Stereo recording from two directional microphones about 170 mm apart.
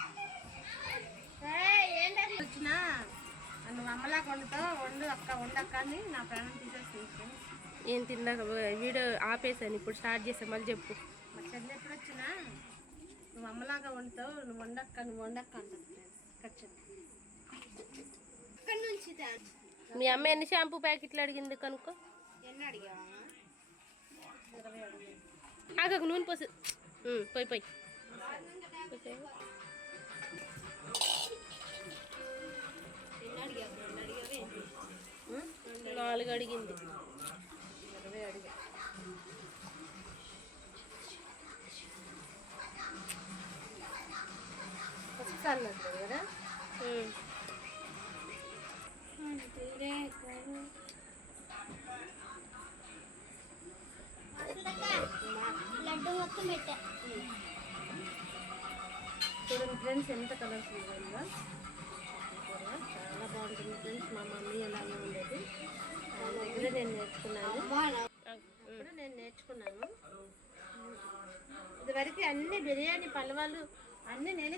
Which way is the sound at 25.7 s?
5° right (ahead or behind).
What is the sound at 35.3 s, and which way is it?
Speech, 5° right (ahead or behind).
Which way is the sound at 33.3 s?
40° right (ahead or behind).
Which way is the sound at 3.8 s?
10° right (ahead or behind).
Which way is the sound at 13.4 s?
10° right (ahead or behind).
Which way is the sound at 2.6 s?
10° right (ahead or behind).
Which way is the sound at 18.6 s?
65° right (ahead or behind).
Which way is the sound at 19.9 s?
20° right (ahead or behind).